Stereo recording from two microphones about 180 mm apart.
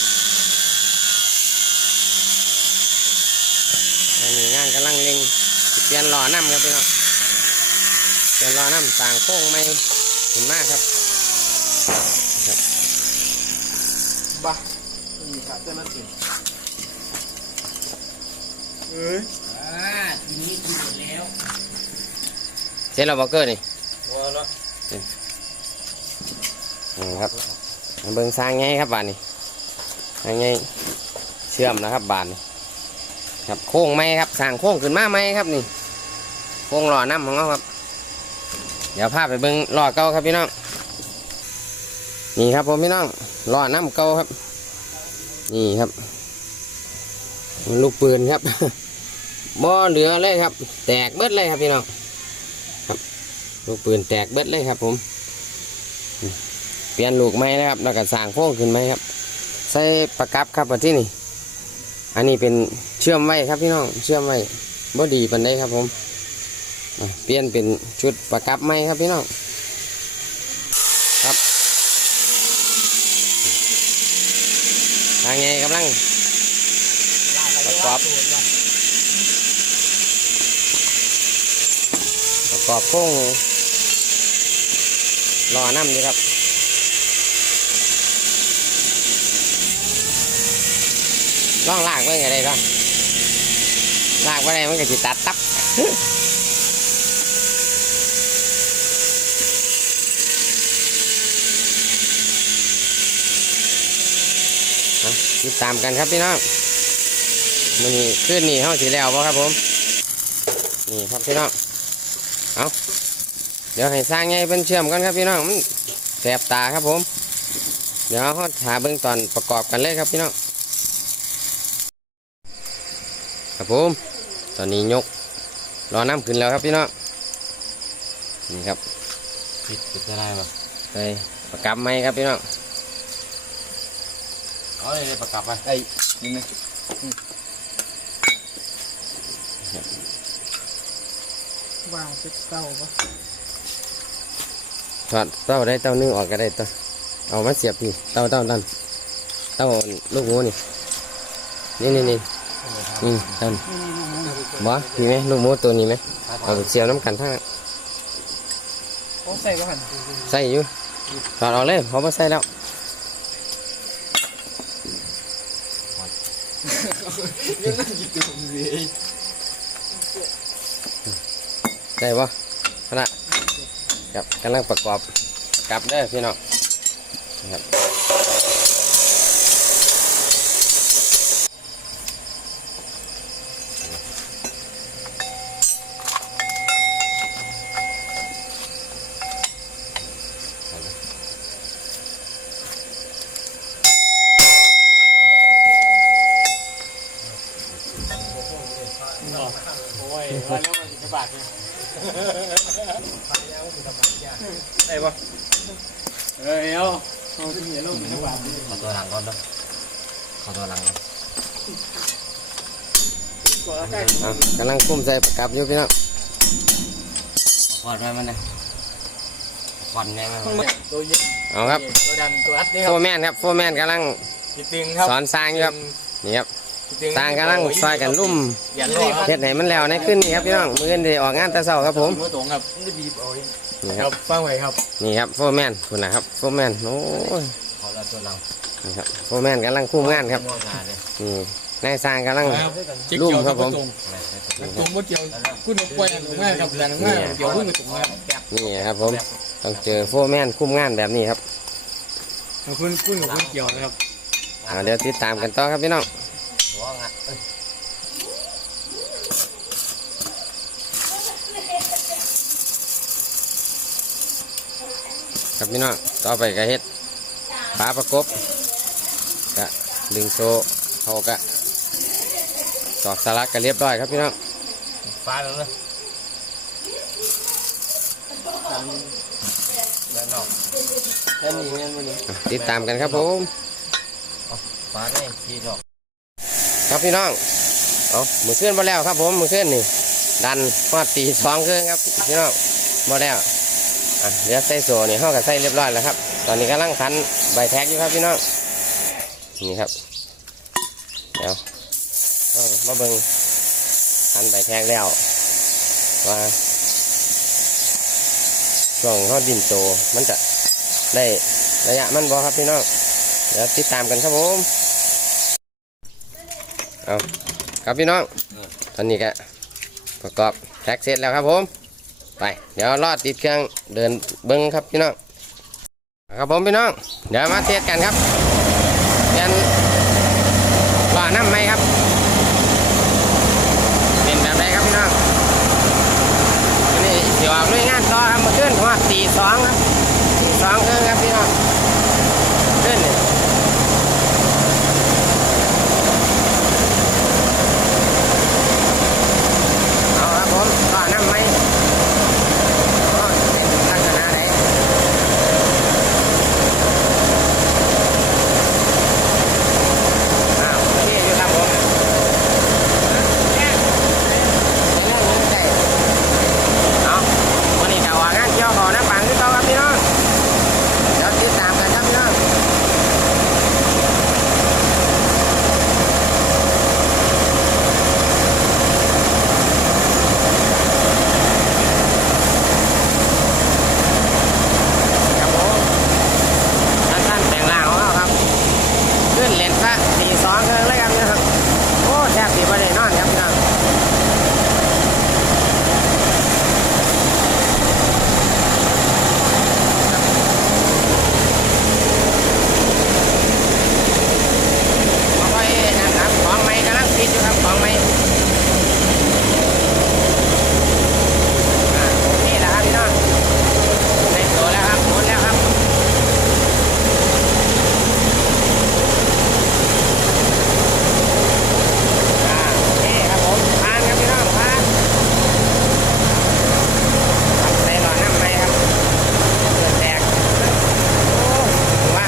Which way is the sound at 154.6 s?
20° left (ahead or behind).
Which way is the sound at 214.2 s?
20° left (ahead or behind).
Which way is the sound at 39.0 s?
5° left (ahead or behind).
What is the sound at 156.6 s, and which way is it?
Speech, 15° left (ahead or behind).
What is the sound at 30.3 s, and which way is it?
Cricket, 10° left (ahead or behind).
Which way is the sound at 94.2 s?
Centre (ahead or behind).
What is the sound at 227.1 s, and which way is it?
Speech, 10° left (ahead or behind).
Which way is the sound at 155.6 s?
20° left (ahead or behind).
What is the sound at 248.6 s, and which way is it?
Cricket, 20° left (ahead or behind).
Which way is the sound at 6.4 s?
Centre (ahead or behind).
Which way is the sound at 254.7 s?
15° left (ahead or behind).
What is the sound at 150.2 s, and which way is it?
Speech, 20° left (ahead or behind).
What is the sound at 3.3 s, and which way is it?
Helicopter, 30° right (ahead or behind).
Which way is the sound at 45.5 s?
25° left (ahead or behind).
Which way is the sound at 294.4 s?
5° left (ahead or behind).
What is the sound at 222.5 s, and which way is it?
Speech, 15° left (ahead or behind).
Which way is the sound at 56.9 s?
30° left (ahead or behind).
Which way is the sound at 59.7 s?
20° left (ahead or behind).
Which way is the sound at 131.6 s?
5° left (ahead or behind).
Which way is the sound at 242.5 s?
80° right.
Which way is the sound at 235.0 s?
10° left (ahead or behind).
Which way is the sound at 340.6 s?
5° left (ahead or behind).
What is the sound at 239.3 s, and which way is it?
Speech, 15° left (ahead or behind).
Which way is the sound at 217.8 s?
30° left (ahead or behind).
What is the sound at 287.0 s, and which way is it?
Speech, 5° left (ahead or behind).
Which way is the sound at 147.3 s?
15° left (ahead or behind).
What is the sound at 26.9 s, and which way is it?
Cricket, 15° left (ahead or behind).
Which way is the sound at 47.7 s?
30° left (ahead or behind).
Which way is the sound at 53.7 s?
35° left (ahead or behind).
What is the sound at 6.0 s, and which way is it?
Speech, 5° left (ahead or behind).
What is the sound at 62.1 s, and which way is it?
Speech, 15° left (ahead or behind).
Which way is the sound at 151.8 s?
10° left (ahead or behind).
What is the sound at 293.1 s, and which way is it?
Speech, 5° left (ahead or behind).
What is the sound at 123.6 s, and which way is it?
Speech, centre (ahead or behind).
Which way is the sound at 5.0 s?
30° right (ahead or behind).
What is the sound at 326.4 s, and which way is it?
Speech, 5° left (ahead or behind).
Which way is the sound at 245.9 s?
75° right (ahead or behind).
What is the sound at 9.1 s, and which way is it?
Speech, 25° right (ahead or behind).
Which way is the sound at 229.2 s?
15° left (ahead or behind).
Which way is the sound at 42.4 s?
15° left (ahead or behind).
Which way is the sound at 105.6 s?
10° left (ahead or behind).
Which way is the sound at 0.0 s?
30° right (ahead or behind).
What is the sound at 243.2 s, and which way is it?
Cricket, 25° left (ahead or behind).